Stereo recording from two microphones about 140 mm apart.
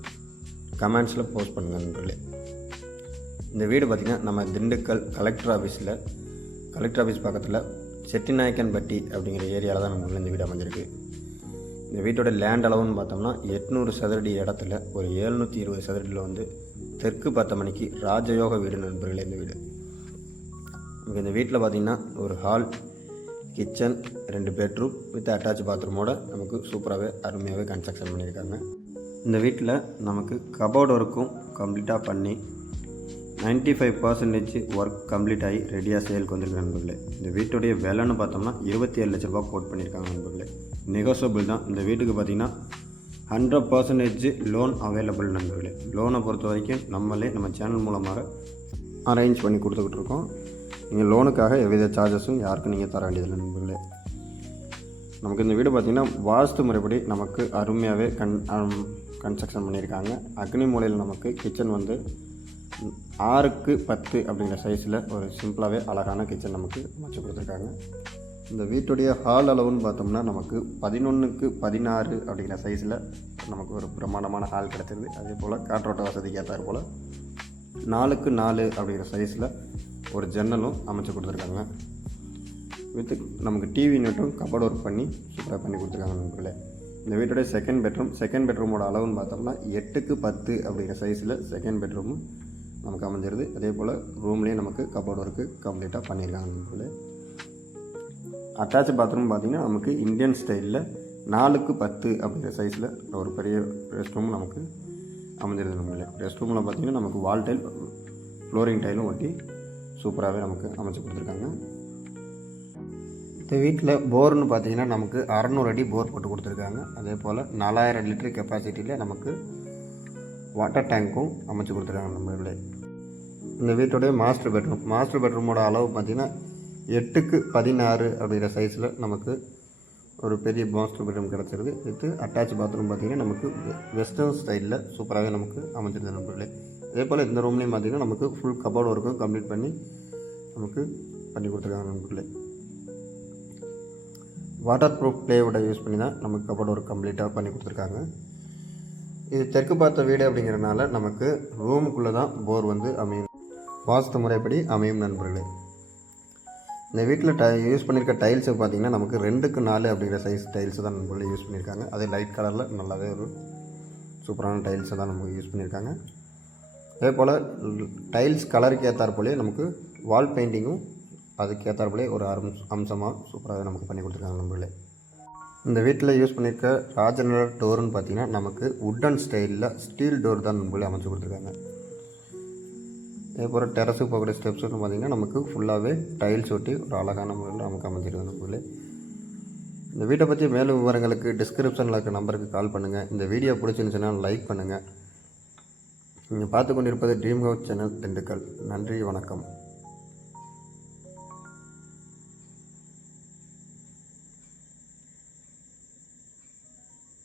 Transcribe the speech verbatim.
கமெண்ட்ஸில் போஸ்ட் பண்ணுங்கள் நண்பர்களே. இந்த வீடு பார்த்திங்கன்னா நம்ம திண்டுக்கல் கலெக்டர் ஆஃபீஸில் கலெக்டர் ஆஃபீஸ் பக்கத்தில் செட்டிநாயக்கன்பட்டி அப்படிங்கிற ஏரியாவில் தான் நம்மளுக்கு இந்த வீடு அமைஞ்சிருக்கு. இந்த வீட்டோட லேண்ட் அளவுன்னு பார்த்தோம்னா எட்நூறு சதுரடி இடத்துல ஒரு எழுநூற்றி இருபது சதுரடியில் வந்து தெற்கு பத்து மணிக்கு ராஜயோக வீடு நண்பர்களே. இந்த வீடு இங்கே இந்த வீட்டில் பார்த்திங்கன்னா ஒரு ஹால், கிச்சன், ரெண்டு பெட்ரூம் வித் அட்டாச் பாத்ரூமோடு நமக்கு சூப்பராகவே அருமையாகவே கன்ஸ்ட்ரக்ஷன் பண்ணியிருக்காங்க. இந்த வீட்டில் நமக்கு கபோர்டு ஒர்க்கும் கம்ப்ளீட்டாக பண்ணி ninety five percentage work complete ஆகி ரெடியாக சேலுக்கு வந்திருக்கு நண்பர்களே. இந்த வீட்டுடைய விலைன்னு பார்த்தோம்னா இருபத்தி ஏழு லட்ச ரூபா கோட் பண்ணியிருக்காங்க நண்பர்களே. நெகோசியபிள் தான். இந்த வீட்டுக்கு பார்த்திங்கன்னா ஹண்ட்ரட் பர்சன்டேஜ் லோன் அவைலபிள் நண்பர்களே. லோனை பொறுத்த வரைக்கும் நம்மளே நம்ம சேனல் மூலமாக அரேஞ்ச் பண்ணி கொடுத்துக்கிட்டு இருக்கோம். நீங்கள் லோனுக்காக எவ்வித சார்ஜஸும் யாருக்கும் நீங்கள் தர வேண்டியதில்லை நண்பர்களே. நமக்கு இந்த வீடு பார்த்திங்கன்னா வாஸ்து முறைப்படி நமக்கு அருமையாகவே கன் கன்ஸ்ட்ரக்ஷன் பண்ணியிருக்காங்க. அக்னி மூலையில் நமக்கு கிச்சன் வந்து ஆறுக்கு பத்து அப்படிங்கிற சைஸில் ஒரு சிம்பிளாகவே அழகான கிச்சன் நமக்கு அமைச்சு கொடுத்துருக்காங்க. இந்த வீட்டுடைய ஹால் அளவுன்னு பார்த்தோம்னா நமக்கு பதினொன்றுக்கு பதினாறு அப்படிங்கிற சைஸில் நமக்கு ஒரு பிரம்மாண்டமான ஹால் கிடச்சிருது. அதே போல் காற்றோட்ட வசதிக்கு ஏற்றாறு போல் நாலுக்கு நாலு அப்படிங்கிற சைஸில் ஒரு ஜன்னலும் அமைச்சு கொடுத்துருக்காங்க. வித்து நமக்கு டிவி நெட்டும் கபோர்டு ஒர்க் பண்ணி சூப்பராக பண்ணி கொடுத்துருக்காங்க நண்பர்களே. இந்த வீட்டுடைய செகண்ட் பெட்ரூம் செகண்ட் பெட்ரூமோட அளவுன்னு பார்த்தோம்னா எட்டுக்கு பத்து அப்படிங்கிற சைஸில் செகண்ட் பெட்ரூமும் நமக்கு அமைஞ்சிருது. அதே போல் ரூம்லேயே நமக்கு கபோர்டு ஒர்க்கு கம்ப்ளீட்டாக பண்ணியிருக்காங்க நண்பர்களே. அட்டாச் பாத்ரூம் பார்த்திங்கன்னா நமக்கு இந்தியன் ஸ்டைலில் நாலுக்கு பத்து அப்படிங்கிற சைஸில் ஒரு பெரிய ரெஸ்ட் ரூம் நமக்கு அமைஞ்சிருது நண்பர்களே. ரெஸ்ட் ரூமில் பார்த்திங்கன்னா நமக்கு வால் டைல், ஃப்ளோரிங் டைலும் ஒட்டி சூப்பராகவே நமக்கு அமைச்சு கொடுத்துருக்காங்க. இந்த வீட்டில் போர்னு பார்த்திங்கன்னா நமக்கு அறநூறு அடி போர் போட்டு கொடுத்துருக்காங்க. அதே போல் நாலாயிரம் லிட்டர் கெப்பாசிட்டியில் நமக்கு வாட்டர் டேங்க்கும் அமைச்சு கொடுத்துருக்காங்க நண்பர்களே. இந்த வீட்டோடைய மாஸ்டர் பெட்ரூம் மாஸ்டர் பெட்ரூமோட அளவு பார்த்திங்கன்னா எட்டுக்கு பதினாறு அப்படிங்கிற சைஸில் நமக்கு ஒரு பெரிய மாஸ்டர் பெட்ரூம் கிடச்சிருது. வித்து அட்டாச் பாத்ரூம் பார்த்திங்கன்னா நமக்கு வெஸ்டர்ன் ஸ்டைலில் சூப்பராகவே நமக்கு அமைச்சிருது நண்பர்களே. அதே போல் இந்த ரூம்லேயும் பார்த்திங்கன்னா நமக்கு ஃபுல் கபோர்டு ஒர்க்கும் கம்ப்ளீட் பண்ணி நமக்கு பண்ணி கொடுத்துருக்காங்க நண்பர்களே. வாட்டர் ப்ரூஃப் பிளேவுட யூஸ் பண்ணி தான் நமக்கு கபோர்டு ஒர்க் கம்ப்ளீட்டாக பண்ணி கொடுத்துருக்காங்க. இது தெற்கு பார்த்த வீடு அப்படிங்கிறதுனால நமக்கு ரூமுக்குள்ளே தான் போர் வந்து அமையும், வாஸ்து முறைப்படி அமையும் நண்பர்களே. இந்த வீட்டில் டை யூஸ் பண்ணியிருக்க டைல்ஸை பார்த்திங்கன்னா நமக்கு ரெண்டுக்கு நாலு அப்படிங்கிற சைஸ் டைல்ஸு தான் நண்பர்களே யூஸ் பண்ணியிருக்காங்க. அதே லைட் கலரில் நல்லாவே ஒரு சூப்பரான டைல்ஸை தான் நமக்கு யூஸ் பண்ணியிருக்காங்க. அதே போல் டைல்ஸ் கலருக்கு ஏற்றாற்போலே நமக்கு வால் பெயிண்டிங்கும் அதுக்கு ஏற்றாற்போலே ஒரு அரும் அம்சமாக சூப்பராகவே நமக்கு பண்ணி கொடுத்துருக்காங்க நண்பர்களே. இந்த வீட்டில் யூஸ் பண்ணியிருக்க ராஜநல டோர்னு பார்த்திங்கன்னா நமக்கு உட்டன் ஸ்டைலில் ஸ்டீல் டோர் தான் நண்பர்களே அமைச்சு கொடுத்துருக்காங்க. அதே போல் டெரஸுக்கு போகக்கூடிய ஸ்டெப்ஸ்னு பார்த்திங்கன்னா நமக்கு ஃபுல்லாகவே டைல்ஸ் ஒட்டி ஒரு அழகான முறையில் நமக்கு அமைச்சிருக்கு நண்பர்களே. இந்த வீட்டை பற்றி மேலும் விவரங்களுக்கு டிஸ்கிரிப்ஷனில் இருக்க நம்பருக்கு கால் பண்ணுங்கள். இந்த வீடியோ பிடிச்சிருந்துச்சுன்னா லைக் பண்ணுங்கள். நீங்கள் பார்த்து கொண்டிருப்பது ட்ரீம் ஹவுஸ் சேனல் திண்டுக்கல். நன்றி, வணக்கம்.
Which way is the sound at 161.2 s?
20° right (ahead or behind).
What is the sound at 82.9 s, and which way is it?
Speech, 10° right (ahead or behind).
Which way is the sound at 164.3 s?
15° right (ahead or behind).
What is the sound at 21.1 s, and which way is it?
A man's voice, 15° right (ahead or behind).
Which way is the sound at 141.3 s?
15° right (ahead or behind).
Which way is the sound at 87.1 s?
15° right (ahead or behind).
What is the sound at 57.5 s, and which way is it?
Speech, 10° right (ahead or behind).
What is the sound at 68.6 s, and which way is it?
Speech, 25° right (ahead or behind).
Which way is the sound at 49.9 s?
10° right (ahead or behind).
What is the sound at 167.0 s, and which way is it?
A man's voice, 20° right (ahead or behind).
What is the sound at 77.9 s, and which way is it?
Speech, 15° right (ahead or behind).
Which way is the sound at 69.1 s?
20° right (ahead or behind).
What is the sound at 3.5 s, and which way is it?
A man's voice, 15° right (ahead or behind).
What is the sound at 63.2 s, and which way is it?
Speech, 10° right (ahead or behind).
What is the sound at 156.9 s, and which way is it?
Speech, 20° right (ahead or behind).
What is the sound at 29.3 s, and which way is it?
A man's voice, 5° right (ahead or behind).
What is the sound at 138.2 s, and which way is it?
A man's voice, 15° right (ahead or behind).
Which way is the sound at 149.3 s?
25° right (ahead or behind).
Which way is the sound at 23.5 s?
15° right (ahead or behind).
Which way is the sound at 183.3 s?
15° right (ahead or behind).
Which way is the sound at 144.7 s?
15° right (ahead or behind).